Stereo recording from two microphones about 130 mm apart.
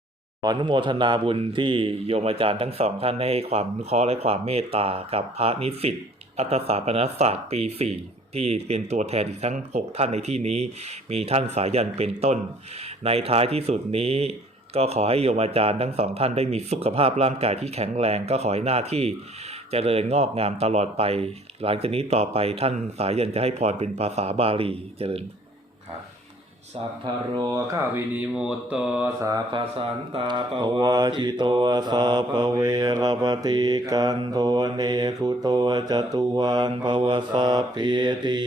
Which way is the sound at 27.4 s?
25° right (ahead or behind).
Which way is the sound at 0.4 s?
35° right (ahead or behind).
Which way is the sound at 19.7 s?
55° right (ahead or behind).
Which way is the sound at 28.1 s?
10° right (ahead or behind).